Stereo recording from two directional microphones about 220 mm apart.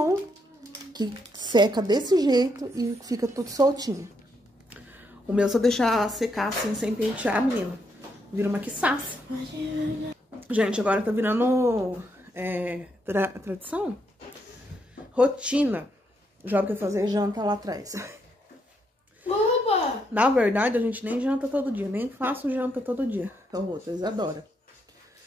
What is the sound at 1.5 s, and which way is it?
A woman's voice, 20° right (ahead or behind).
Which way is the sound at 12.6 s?
10° right (ahead or behind).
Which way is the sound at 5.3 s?
5° right (ahead or behind).